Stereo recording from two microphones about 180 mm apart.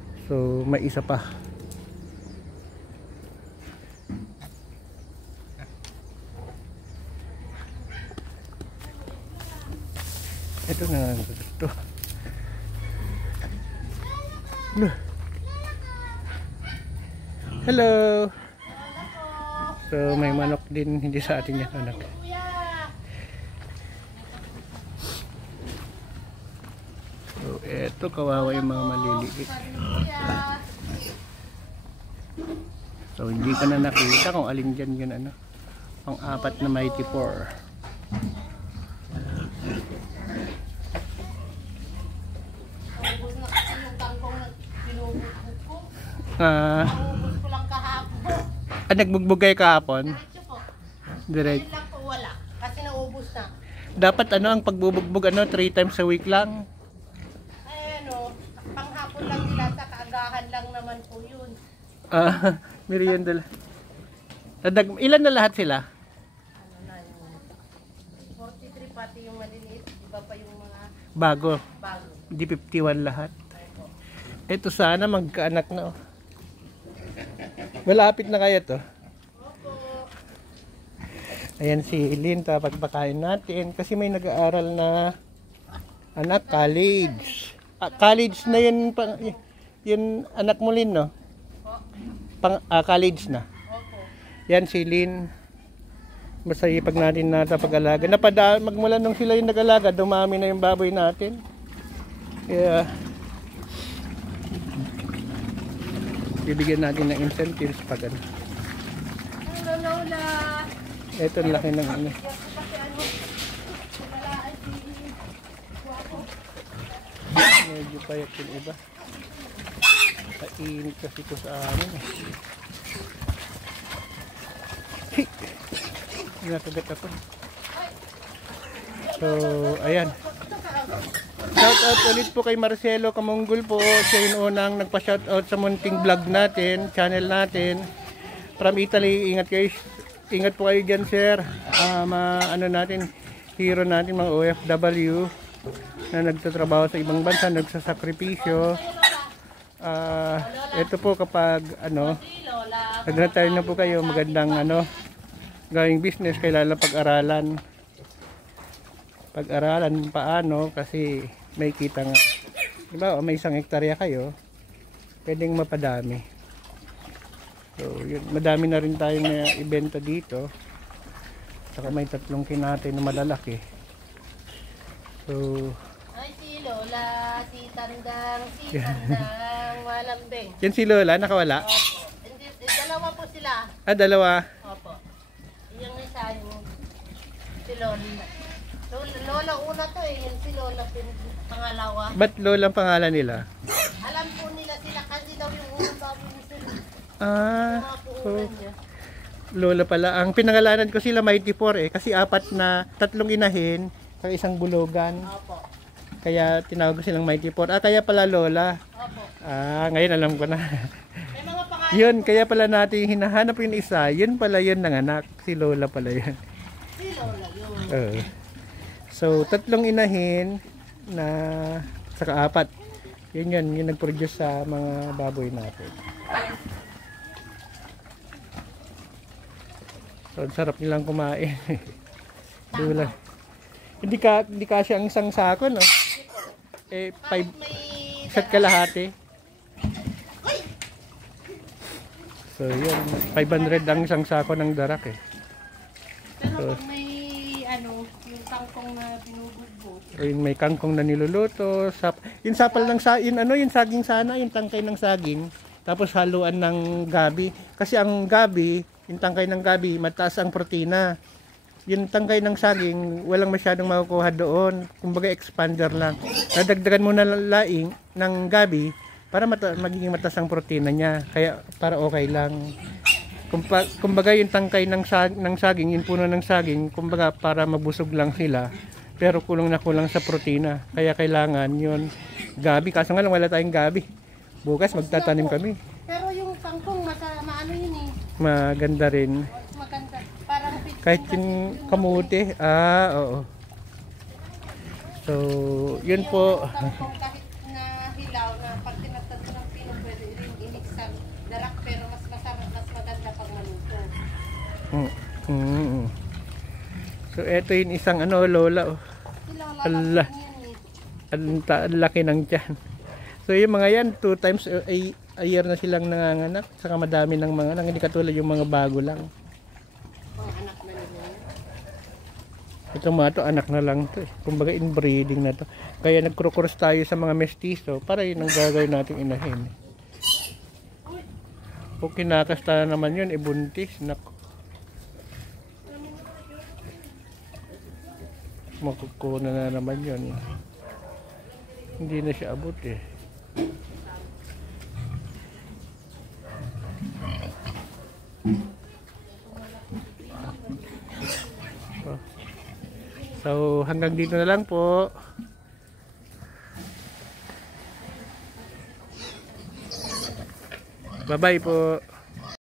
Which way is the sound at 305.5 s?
20° left (ahead or behind).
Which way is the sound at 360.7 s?
Centre (ahead or behind).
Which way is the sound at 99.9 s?
10° right (ahead or behind).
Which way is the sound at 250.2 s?
5° left (ahead or behind).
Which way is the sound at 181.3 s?
Centre (ahead or behind).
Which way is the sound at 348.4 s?
45° right (ahead or behind).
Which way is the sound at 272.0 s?
25° left (ahead or behind).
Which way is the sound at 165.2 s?
15° left (ahead or behind).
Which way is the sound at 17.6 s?
20° left (ahead or behind).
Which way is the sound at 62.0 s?
5° left (ahead or behind).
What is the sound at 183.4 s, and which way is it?
Speech, centre (ahead or behind).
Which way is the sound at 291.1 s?
15° left (ahead or behind).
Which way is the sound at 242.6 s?
5° left (ahead or behind).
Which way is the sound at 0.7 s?
15° left (ahead or behind).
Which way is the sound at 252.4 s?
20° left (ahead or behind).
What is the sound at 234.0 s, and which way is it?
Speech, 10° left (ahead or behind).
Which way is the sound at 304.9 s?
20° left (ahead or behind).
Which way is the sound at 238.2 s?
5° left (ahead or behind).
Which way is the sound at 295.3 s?
Centre (ahead or behind).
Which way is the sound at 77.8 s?
20° left (ahead or behind).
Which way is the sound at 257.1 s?
20° left (ahead or behind).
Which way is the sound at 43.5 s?
20° right (ahead or behind).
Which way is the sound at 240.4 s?
55° left (ahead or behind).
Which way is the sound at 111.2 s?
15° left (ahead or behind).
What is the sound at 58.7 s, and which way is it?
Roaring cats, 10° left (ahead or behind).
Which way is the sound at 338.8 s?
Centre (ahead or behind).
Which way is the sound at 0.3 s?
Centre (ahead or behind).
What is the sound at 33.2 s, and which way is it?
Speech, 10° right (ahead or behind).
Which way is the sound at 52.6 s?
10° left (ahead or behind).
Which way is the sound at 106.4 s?
Centre (ahead or behind).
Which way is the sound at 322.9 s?
25° left (ahead or behind).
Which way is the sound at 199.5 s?
Centre (ahead or behind).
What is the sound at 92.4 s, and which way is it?
Speech, centre (ahead or behind).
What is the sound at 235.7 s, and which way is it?
Dog, 25° right (ahead or behind).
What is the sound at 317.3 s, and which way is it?
Speech, 25° left (ahead or behind).